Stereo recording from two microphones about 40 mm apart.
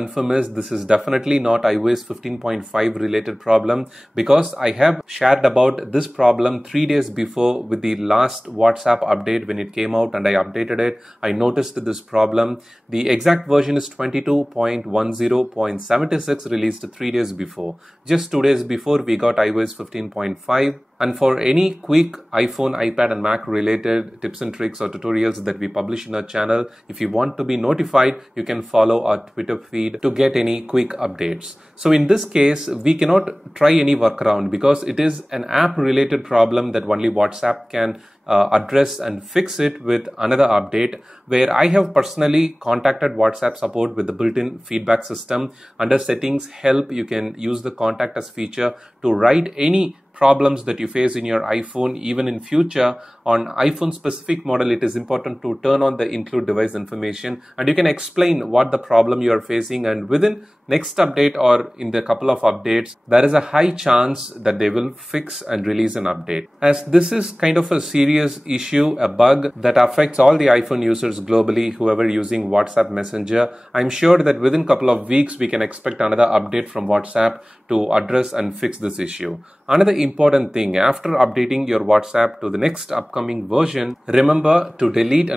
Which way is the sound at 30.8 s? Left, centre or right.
Centre.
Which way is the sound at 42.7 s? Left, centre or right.
Centre.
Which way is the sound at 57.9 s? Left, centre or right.
Centre.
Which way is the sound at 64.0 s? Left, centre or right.
Centre.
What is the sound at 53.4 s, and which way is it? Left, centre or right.
Speech, centre.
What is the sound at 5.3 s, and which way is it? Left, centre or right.
Speech, centre.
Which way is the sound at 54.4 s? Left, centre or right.
Centre.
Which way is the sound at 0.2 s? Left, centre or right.
Centre.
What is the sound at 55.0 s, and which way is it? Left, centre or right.
Speech, centre.